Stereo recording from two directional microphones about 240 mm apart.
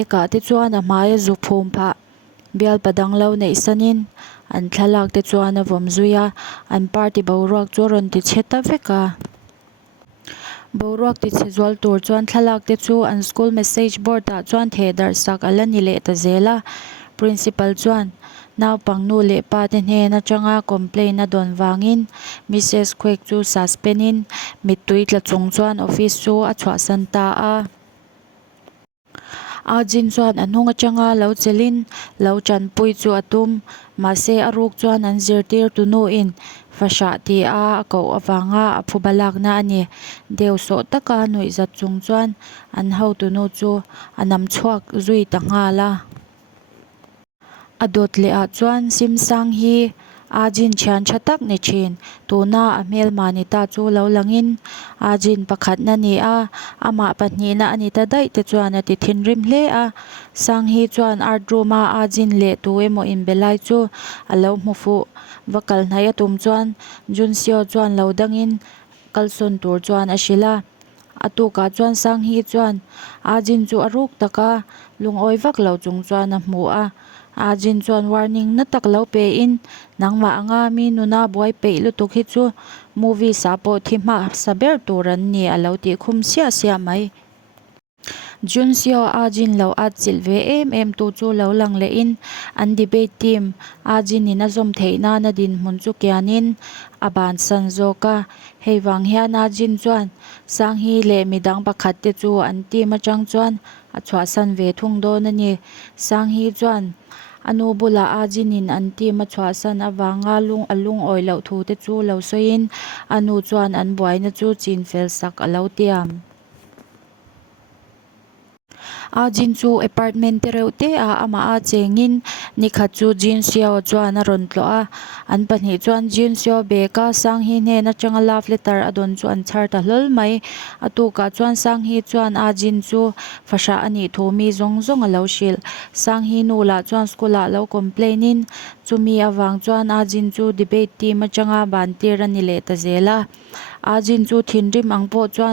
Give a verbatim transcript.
ka ti chuan a hmai zu phum pha bial padang lo nei sanin an thlalak te chuan a vom zuia an party boruak chu ron ti chheta veka boruak ti chhezwal tur chuan thlalak te chu an school message board ah chuan thedar sak alani le ta zela principal chuan naupang nu le pa te hnen atanga complain a don wangin Missus Quek chu suspenin mitui tla chung chuan office chu a chhuah san ta a ajin chuan an hnung atanga lo chelin lo chan pui chu atum mase aruk chuan an zirtir tu nu in fasha ti a ko awanga a phubalak na ani deu so taka noi zat chung chuan an ho tu nu chu anam chhuak zui ta nga la adot le a chuan sim sang hi ajin chan thatak ni chin tuna amel mani ta chu lo langin ajin pakhat na ni a ama pahni na ani ta dai te chuan ati thinrim hle a sang hi chuan art room a ajin le tu emo in belai chu alo mufu vakal hnai atum chuan junsio chuan lo dangin kalson tur chuan ashila atu ka chuan sang hi chuan ajin chu aruk taka lungoi vak lo chung chuan a hmu a ajin chuan warning na tak lo pe in nangma anga mi nuna boy pe lu tuk hi chu movie sapo thima saber turan ni alo ti khum sia sia mai junsio ajin lo at silve em em tu chu lo lang le in an debate team ajin in azom theina na din mun chu kianin aban sanzoka heiwang hian ajin chuan sang hi le midang pakhat te chu an team achang chuan a chwa san ve thung don ani sang hi chuan anu bula ajinin an team a chwa san awanga lung alung oi lo thu te chu lo soin anu chuan an buai na chu chin fel sak alo tiam ajin chu apartment te reute a ama a chengin nikha chu jinsio chuan a ron tlo a an pahnih chuan jinsio beka sang hi ne na changa love letter adon chu an char ta hlol mai atu ka chuan sang hi chuan ajin chu fasha ani thomi zong zong alo shil sang hi nula chuan skula lo complainin chumi awang chuan ajin chu debate team achanga ban tir ani le ta zela ajin chu thinrim angpo chuan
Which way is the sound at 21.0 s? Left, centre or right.
Right.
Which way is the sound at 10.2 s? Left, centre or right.
Right.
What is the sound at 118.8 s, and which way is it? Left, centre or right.
A woman's voice, right.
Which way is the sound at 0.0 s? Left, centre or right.
Right.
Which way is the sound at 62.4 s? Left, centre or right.
Right.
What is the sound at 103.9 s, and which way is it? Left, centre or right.
A woman's voice, right.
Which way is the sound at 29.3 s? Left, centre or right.
Right.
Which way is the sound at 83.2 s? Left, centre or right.
Right.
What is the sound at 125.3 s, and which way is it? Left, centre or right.
Speech, right.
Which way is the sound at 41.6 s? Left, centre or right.
Right.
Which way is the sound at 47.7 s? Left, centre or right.
Right.